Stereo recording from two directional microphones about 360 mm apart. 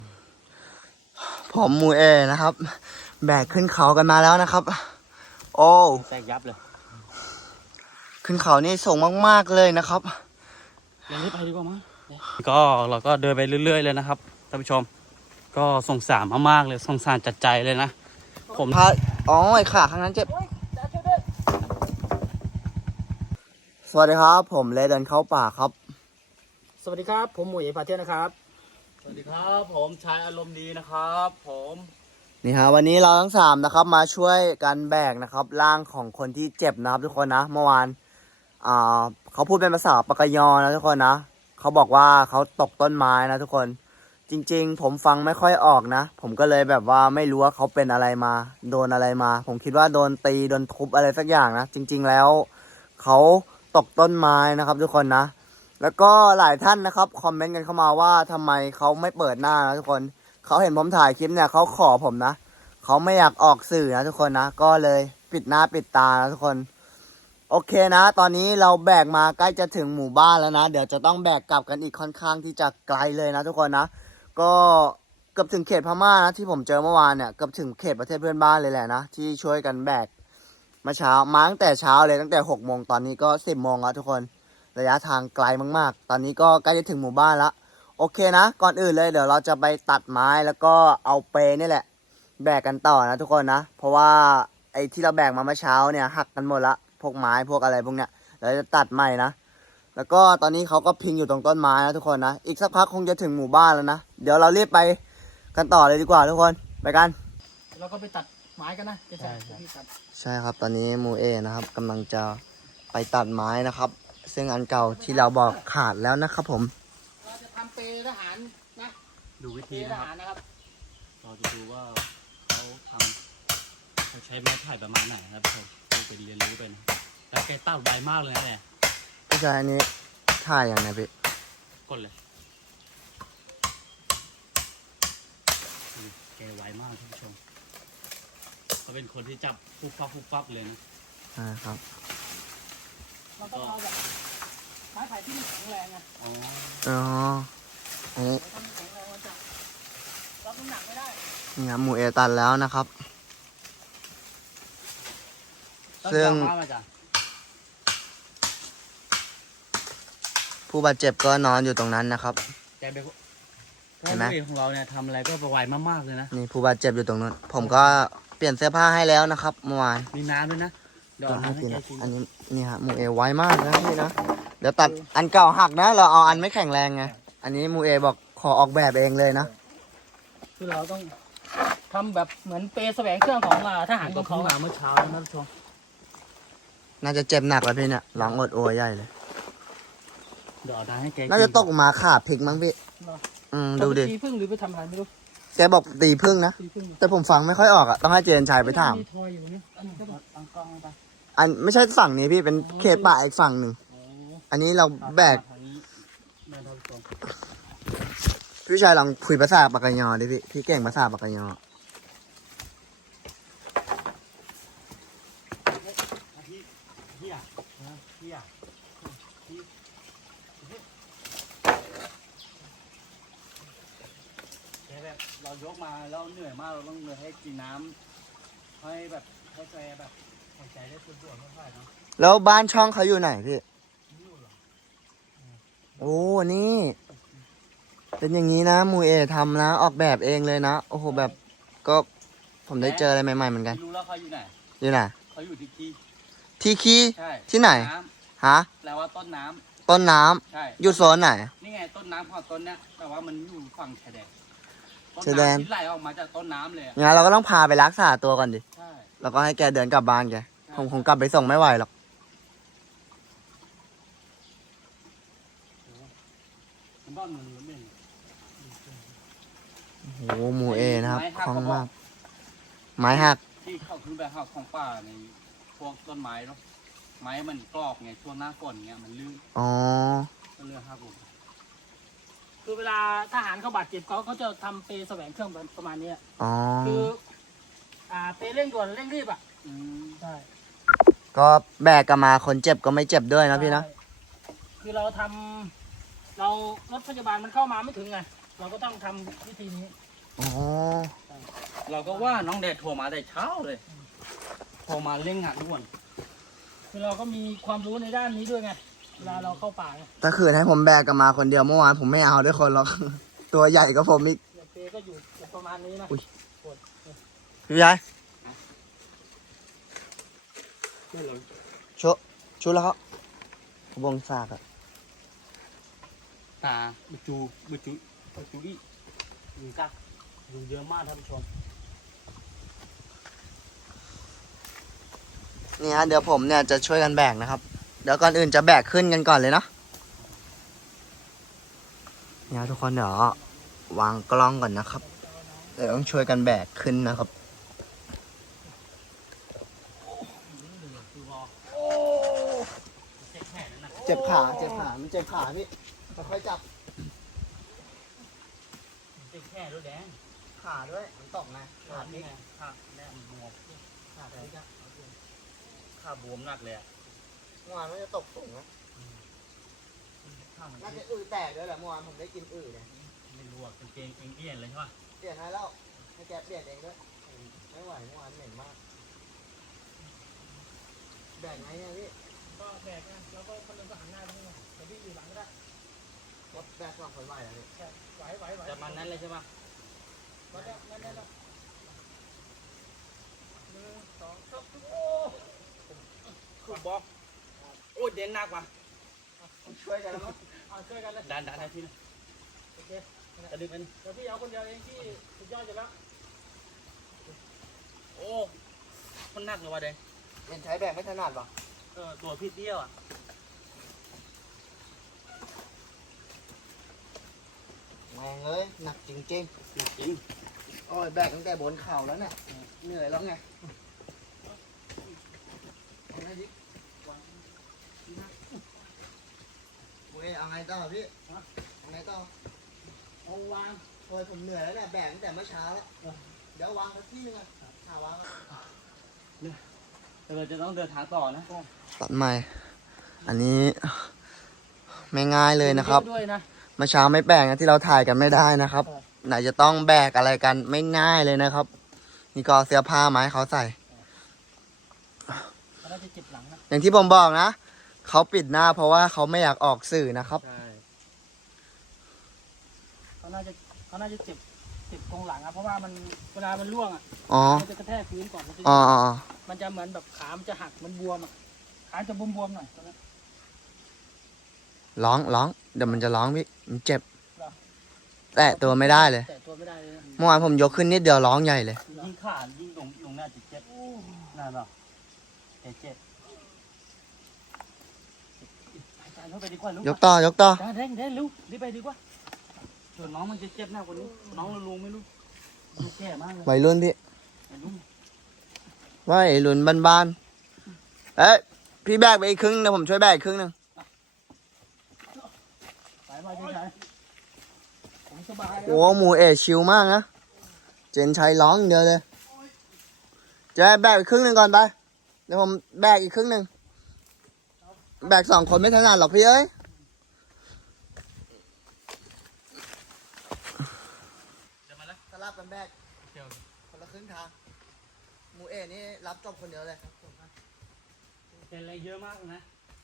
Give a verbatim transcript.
ผมมูเอนะครับแบกขึ้นเขากันมาแล้วนะครับโอ้แตกยับเลยขึ้นเขานี่สูงมากๆเลยนะครับเราไม่ไปดีกว่ามั้งก็เราก็เดินไปเรื่อยๆเลยนะครับท่านผู้ชมก็สงสารมากๆเลยสงสารจัดใจเลยนะผมพาอ๋อไอ้ขาข้างนั้นเจ็บสวัสดีครับผมเลเดินเข้าป่าครับสวัสดีครับผมหมวยพาเที่ยวนะครับสวัสดีครับผมชายอารมณ์ดีนะครับผมนี่ฮะวันนี้เราทั้งสามนะครับมาช่วยกันแบกนะครับร่างของคนที่เจ็บนะครับทุกคนนะเมื่อวานอ่าเขาพูดเป็นภาษาปากยอนะทุกคนนะเขาบอกว่าเขาตกต้นไม้นะทุกคนจริงๆผมฟังไม่ค่อยออกนะผมก็เลยแบบว่าไม่รู้ว่าเขาเป็นอะไรมาโดนอะไรมาผมคิดว่าโดนตีโดนทุบอะไรสักอย่างนะจริงๆแล้วเขาตกต้นไม้นะครับทุกคนนะแล้วก็หลายท่านนะครับคอมเมนต์กันเข้ามาว่าทำไมเขาไม่เปิดหน้านะทุกคนเขาเห็นผมถ่ายคลิปเนี่ยเขาขอผมนะเขาไม่อยากออกสื่อนะทุกคนนะก็เลยปิดหน้าปิดตานะทุกคนโอเคนะตอนนี้เราแบกมาใกล้จะถึงหมู่บ้านแล้วนะเดี๋ยวจะต้องแบกกลับกันอีกค่อนข้างที่จะไกลเลยนะทุกคนนะก็เกือบถึงเขตพม่านะที่ผมเจอเมื่อวานเนี่ยเกือบถึงเขตประเทศเพื่อนบ้านเลยแหละนะที่ช่วยกันแบกมาเช้ามาตั้งแต่เช้าเลยตั้งแต่หกโมงตอนนี้ก็สิบโมงแล้วทุกคนระยะทางไกลมากๆตอนนี้ก็ใกล้จะถึงหมู่บ้านแล้วโอเคนะก่อนอื่นเลยเดี๋ยวเราจะไปตัดไม้แล้วก็เอาเปนี่แหละแบกกันต่อนะทุกคนนะเพราะว่าไอ้ที่เราแบกมาเมื่อเช้าเนี่ยหักกันหมดละพวกไม้พวกอะไรพวกเนี้ยเราจะตัดใหม่นะแล้วก็ตอนนี้เขาก็พิงอยู่ตรงต้นไม้นะทุกคนนะอีกสักพักคงจะถึงหมู่บ้านแล้วนะเดี๋ยวเรารีบไปกันต่อเลยดีกว่าทุกคนไปกันเราก็ไปตัดไม้กันนะใช่ใช่ครับตอนนี้มูเอนะครับกำลังจะไปตัดไม้นะครับซึ่งอันเก่าที่เราบอกขาดแล้วนะครับผมเราจะทำเปทหารนะดูวิธีนะครับเราจะดูว่าเขาทำเขาใช้ไม้ไผ่ประมาณไหนนะครับผมดูไปเรียนรู้ไปนะแล้วแกตัดใบมากเลยนะเนี่ยผู้ชายอันนี้ถ่ายอย่างไรพี่กดเลยแกไวมากท่านผู้ชมเขาเป็นคนที่จับฟุบฟับฟุบฟับเลยนะใช่ครับเราต้องเอาแบบไม้ไผ่ที่แข็งแรงไงอ๋ออ๋ออันนี้แข็งแรงมันจะรับน้ำหนักไม่ได้นี่ครับหมูเอตันแล้วนะครับซึ่งผู้บาดเจ็บก็นอนอยู่ตรงนั้นนะครับเห็นไหมของเราเนี่ยทำอะไรก็ไวมากๆเลยนะนี่ผู้บาดเจ็บอยู่ตรงนั้นผมก็เปลี่ยนเสื้อผ้าให้แล้วนะครับเมื่อวานมีน้ำด้วยนะเดี๋ยวให้กินอันนี้นี่ฮะมูเอไวมากนะพี่นะเดี๋ยวตัดอันเก่าหักนะเราเอาอันไม่แข็งแรงไงอันนี้มูเอบอกขอออกแบบเองเลยนะคือเราต้องทำแบบเหมือนเปแสวงเครื่องของทหารของเขามาเมื่อเช้านะท่านผู้ชมน่าจะเจ็บหนักแล้วพี่เนี่ยร้องอดโอยใหญ่เลยเดี๋ยวเอาได้ให้แกน่าจะตกมาขาพลิกมั้งพี่อืมดูดิตีพึ่งหรือไปทำอะไรไม่รู้แกบอกตีพึ่งนะแต่ผมฟังไม่ค่อยออกอ่ะต้องให้เจนชัยไปถามอันไม่ใช่ฝั่งนี้พี่เป็นเขตป่าอีกฝั่งหนึ่งอันนี้เราแบกพี่ชายลองคุยภาษาปากยอดิพี่พี่เก่งภาษาปากยอเรายกมาแล้วเหนื่อยมากเราต้องเลยให้กินน้ำให้แบบให้แกแบบหายใจได้สะดวกเท่าไหร่เนาะแล้วบ้านช่องเขาอยู่ไหนพี่โอ้นี่เป็นอย่างนี้นะมูเอทำนะออกแบบเองเลยนะโอ้โหแบบก็ผมได้เจออะไรใหม่ๆเหมือนกันรู้แล้วเขาอยู่ไหนอยู่ไหนเขาอยู่ที่คีที่คีที่ไหนฮะแปลว่าต้นน้ำต้นน้ำใช่อยู่โซนไหนนี่ไงต้นน้ำของต้นเนี้ยแต่ว่ามันอยู่ฝั่งชายแดนชายแดนที่ไหลออกมาจากต้นน้ำเลยงั้นเราก็ต้องพาไปรักษาตัวก่อนดิใช่แล้วก็ให้แกเดินกลับบ้านแกผมคงกลับไปส่งไม่ไหวหรอก โอ้โหหมูเอนะครับคล่องมากไม้หักที่เขาคือแบบหักของป่าในพวกต้นไม้เนาะไม้มันกรอบไงช่วงหน้าฝนเงี้ยมันลื่นอ๋อก็เลือกหักหมดคือเวลาทหารเขาบาดเจ็บเขาเขาจะทำเปแสวงเครื่องประมาณนี้อ๋อคืออ่าเปเร่งด่วนเร่งรีบอ่ะอืมใช่ก็แบกกันมาคนเจ็บก็ไม่เจ็บด้วยนะพี่นะคือเราทำเรารถพยาบาลมันเข้ามาไม่ถึงไงเราก็ต้องทำวิธีนี้อ๋อเราก็ว่าน้องแดดโทรมาแต่เช้าเลยโทรมาเร่งหักด่วนคือเราก็มีความรู้ในด้านนี้ด้วยไงเวลาเราเข้าป่าถ้าคืนให้ผมแบกกันมาคนเดียวเมื่อวานผมไม่เอาด้วยคนหรอกตัวใหญ่ก็ผมอีกเปก็อยู่ประมาณนี้นะพี่ยายชุชุแล้วเขาวงสากอะตาบุจูบุจูบุจูอียุงกัดยุงเยอะมากท่านผู้ชมนี่ฮะเดี๋ยวผมเนี่ยจะช่วยกันแบกนะครับเดี๋ยวก่อนอื่นจะแบกขึ้นกันก่อนเลยเนาะเนี่ยทุกคนเดี๋ยววางกล้องก่อนนะครับเดี๋ยวต้องช่วยกันแบกขึ้นนะครับเจ็บขาเจ็บขามันเจ็บขาพี่ค่อยจับเจ็บแค่ด้วยแดงขาด้วยมันตกนะขาพี่ขาแน่มันบวมขาพี่ก็ขาบวมหนักเลยอ่ะเมื่อวานมันจะตกสูงนะน่าจะอืดแตกด้วยแหละเมื่อวานผมได้กินอืดเนี่ยไม่รู้อ่ะเกงเองเปลี่ยนเลยใช่ป่ะเปลี่ยนให้แล้วให้แกเปลี่ยนเองด้วยไม่ไหวเมื่อวานเหม็นมากแบกไงเนี่ยพี่ก็แบกนะแล้วก็คนนึงก็หันหน้าไปนี่แต่พี่อยู่หลังก็ได้รถแบกสองคนไหวอ่ะพี่ไหวไหวไหวจะมันนั้นเลยใช่ป่ะมาแล้วนั่นนั่นหนึ่งสองสามโอ้ขุดบอกโอ้เด่นหนักว่ะช่วยกันแล้วมั้งเอาช่วยกันเลยดันดันให้พี่นะโอเคจะดึงกันเดี๋ยวพี่เอาคนเดียวเองที่สุดยอดอยู่แล้วโอ้มันหนักเลยว่ะเด่นเด่นใช้แบกไม่ถนัดป่ะเออตัวพี่เตี้ยอ่ะแม่งเลยหนักจริงจริงจริงโอ้ยแบกตั้งแต่บนเข่าแล้วเนี่ยเหนื่อยแล้วไงเว้ยเอาไงต่อพี่เอาไงต่อเอาวางโอ้ยผมเหนื่อยแล้วเนี่ยแบกตั้งแต่เมื่อเช้าแล้วเดี๋ยววางสักที่นึงอ่ะหาวางเนี่ยเราจะต้องเดินทางต่อนะตัดใหม่อันนี้ไม่ง่ายเลยนะครับเมื่อเช้าไม่แบกนะที่เราถ่ายกันไม่ได้นะครับไหนจะต้องแบกอะไรกันไม่ง่ายเลยนะครับนี่ก็เสื้อผ้าไม้เขาใส่อย่างที่ผมบอกนะเขาปิดหน้าเพราะว่าเขาไม่อยากออกสื่อนะครับเขาน่าจะเขาน่าจะเจ็บเจ็บตรงหลังครับเพราะว่ามันเวลามันร่วงอ่ะมันจะกระแทกพื้นก่อนอ๋อมันจะเหมือนแบบขามันจะหักมันบวมอ่ะขาจะบวมๆหน่อยตอนนั้นร้องร้องเดี๋ยวมันจะร้องพี่มันเจ็บแตะตัวไม่ได้เลยแตะตัวไม่ได้เลยเมื่อวานผมยกขึ้นนิดเดียวร้องใหญ่เลยยิ่งขายิ่งลงลงหน้าจะเจ็บน่าเปล่าแต่เจ็บยกต่อยกต่อเด้งเด้งลูกรีบไปดีกว่าส่วนน้องมันจะเจ็บหน้ากว่านี้น้องเราลุงไม่รู้ดูแก่มากเลยวัยรุ่นพี่วัยรุ่นบ้านๆเอ้ยพี่แบกไปอีกครึ่งนะผมช่วยแบกอีกครึ่งนึงไปไปใช้ผมสบายโอ้หมูเอชิวมากนะเจนชัยร้องเดียวเลยจะแบกอีกครึ่งนึงก่อนไปเดี๋ยวผมแบกอีกครึ่งนึงแบกสองคนไม่ถนัดหรอกพี่เอ้ยจะมาแล้วสลับกันแบกคนละครึ่งทางหมูเอ๋นี่รับจบคนเดียวเลยเป็นอะไรเยอะมากนะ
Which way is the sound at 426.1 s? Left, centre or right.
Left.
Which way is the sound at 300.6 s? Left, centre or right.
Centre.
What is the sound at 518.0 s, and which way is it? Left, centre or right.
Speech, centre.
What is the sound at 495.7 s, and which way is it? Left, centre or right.
Speech, centre.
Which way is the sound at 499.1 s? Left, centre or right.
Centre.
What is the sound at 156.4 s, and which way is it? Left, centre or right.
Speech, left.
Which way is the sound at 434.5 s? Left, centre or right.
Left.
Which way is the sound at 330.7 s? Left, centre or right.
Left.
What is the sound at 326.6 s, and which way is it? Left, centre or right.
Speech, left.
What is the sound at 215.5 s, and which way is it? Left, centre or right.
Door, centre.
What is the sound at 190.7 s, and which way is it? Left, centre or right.
Speech, left.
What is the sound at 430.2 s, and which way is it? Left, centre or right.
Speech, left.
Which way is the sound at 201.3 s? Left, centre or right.
Centre.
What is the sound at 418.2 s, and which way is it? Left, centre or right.
Speech, centre.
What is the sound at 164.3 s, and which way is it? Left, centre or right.
Speech, left.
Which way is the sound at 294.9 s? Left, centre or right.
Centre.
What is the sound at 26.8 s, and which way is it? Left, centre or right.
Speech, centre.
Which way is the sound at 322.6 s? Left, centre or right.
Centre.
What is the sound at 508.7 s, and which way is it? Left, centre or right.
Speech, centre.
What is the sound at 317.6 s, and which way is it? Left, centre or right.
Speech, centre.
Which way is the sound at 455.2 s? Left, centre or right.
Centre.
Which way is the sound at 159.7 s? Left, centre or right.
Centre.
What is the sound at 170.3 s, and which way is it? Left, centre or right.
Speech, left.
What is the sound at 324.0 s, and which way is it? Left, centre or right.
Speech, centre.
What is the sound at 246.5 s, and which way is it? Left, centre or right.
Speech, centre.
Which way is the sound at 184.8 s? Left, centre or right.
Left.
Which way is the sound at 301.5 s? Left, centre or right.
Centre.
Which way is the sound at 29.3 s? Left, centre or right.
Left.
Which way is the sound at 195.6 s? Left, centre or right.
Centre.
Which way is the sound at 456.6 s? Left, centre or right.
Centre.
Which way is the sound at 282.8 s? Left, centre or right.
Centre.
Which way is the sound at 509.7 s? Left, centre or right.
Centre.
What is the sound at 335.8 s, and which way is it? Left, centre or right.
Speech, centre.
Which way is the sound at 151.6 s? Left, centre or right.
Centre.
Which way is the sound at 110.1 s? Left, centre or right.
Centre.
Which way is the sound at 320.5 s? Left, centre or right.
Left.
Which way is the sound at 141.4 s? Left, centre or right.
Centre.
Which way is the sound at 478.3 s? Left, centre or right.
Centre.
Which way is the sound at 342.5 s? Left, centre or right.
Centre.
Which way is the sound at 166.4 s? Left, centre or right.
Centre.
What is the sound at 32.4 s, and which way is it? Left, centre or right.
Speech, right.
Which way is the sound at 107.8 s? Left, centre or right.
Centre.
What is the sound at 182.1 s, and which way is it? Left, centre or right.
Speech, centre.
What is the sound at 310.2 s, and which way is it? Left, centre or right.
A man's voice, centre.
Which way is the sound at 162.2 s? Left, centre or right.
Centre.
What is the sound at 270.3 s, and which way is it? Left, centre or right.
A man's voice, centre.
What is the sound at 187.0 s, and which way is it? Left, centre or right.
Speech, centre.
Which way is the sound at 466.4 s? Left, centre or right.
Centre.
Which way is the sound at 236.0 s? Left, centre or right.
Centre.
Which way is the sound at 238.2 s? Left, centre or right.
Centre.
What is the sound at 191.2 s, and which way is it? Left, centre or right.
Speech, centre.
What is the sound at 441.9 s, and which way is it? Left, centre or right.
Speech, centre.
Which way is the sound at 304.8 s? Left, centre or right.
Centre.